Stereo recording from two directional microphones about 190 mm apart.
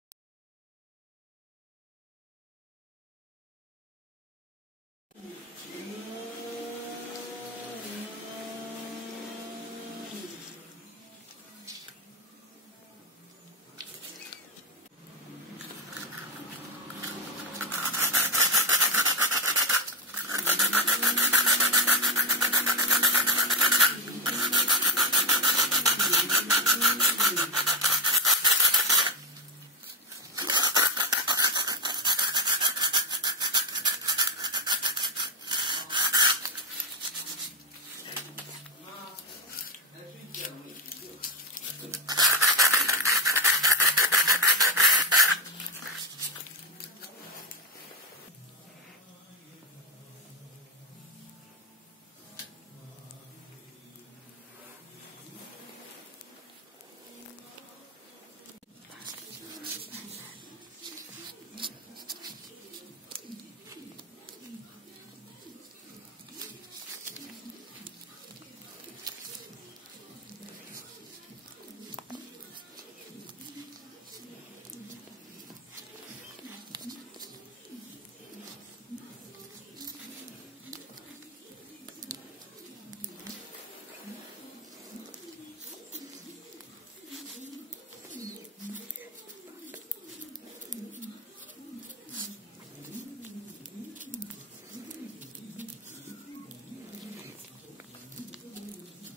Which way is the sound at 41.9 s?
20° right (ahead or behind).